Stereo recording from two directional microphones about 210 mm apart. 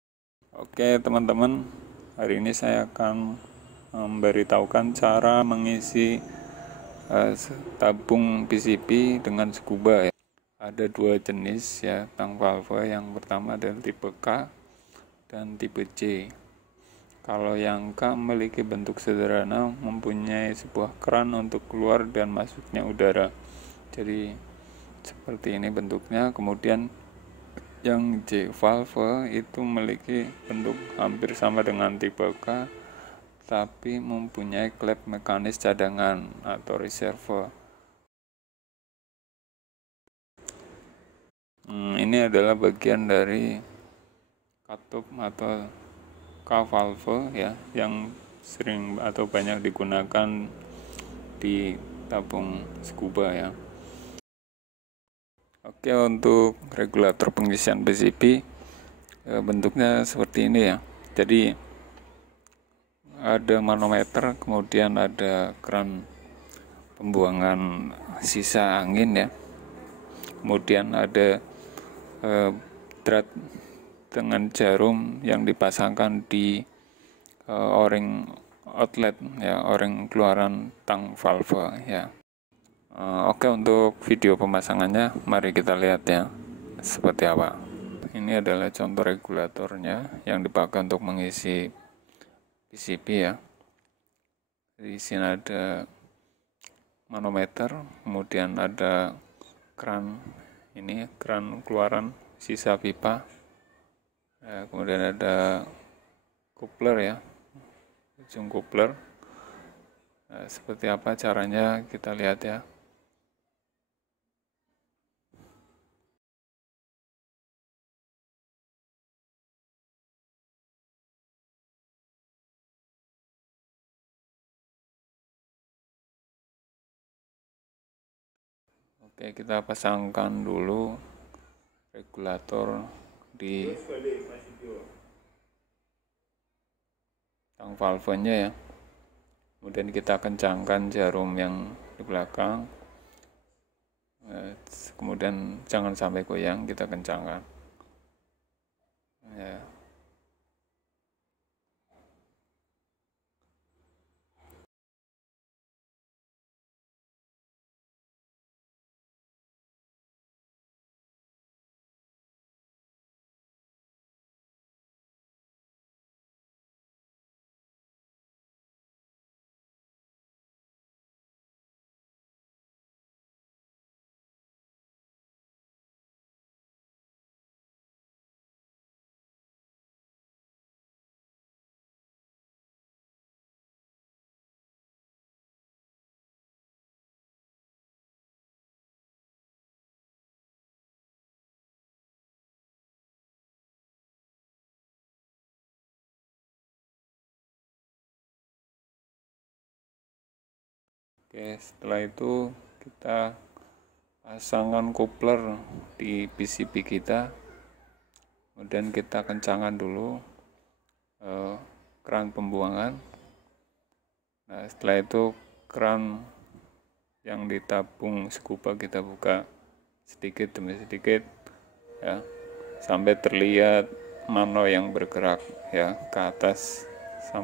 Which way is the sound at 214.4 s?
40° right (ahead or behind).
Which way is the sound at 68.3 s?
55° right (ahead or behind).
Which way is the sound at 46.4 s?
40° right (ahead or behind).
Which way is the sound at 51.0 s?
40° right (ahead or behind).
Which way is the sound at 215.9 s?
25° right (ahead or behind).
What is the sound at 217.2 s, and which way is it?
A man's voice, 45° right (ahead or behind).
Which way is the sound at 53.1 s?
45° right (ahead or behind).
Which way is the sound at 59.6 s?
50° right (ahead or behind).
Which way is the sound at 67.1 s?
55° right (ahead or behind).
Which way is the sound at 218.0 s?
30° right (ahead or behind).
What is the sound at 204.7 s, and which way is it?
Speech, 35° right (ahead or behind).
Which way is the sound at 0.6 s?
45° right (ahead or behind).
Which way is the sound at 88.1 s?
45° right (ahead or behind).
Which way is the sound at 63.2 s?
55° right (ahead or behind).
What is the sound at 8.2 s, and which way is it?
Speech, 30° right (ahead or behind).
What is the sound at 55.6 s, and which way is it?
Speech, 45° right (ahead or behind).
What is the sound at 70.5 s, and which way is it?
Speech, 55° right (ahead or behind).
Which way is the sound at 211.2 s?
40° right (ahead or behind).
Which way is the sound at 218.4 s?
40° right (ahead or behind).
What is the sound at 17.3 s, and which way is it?
Speech, 40° right (ahead or behind).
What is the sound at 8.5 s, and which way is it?
Speech, 45° right (ahead or behind).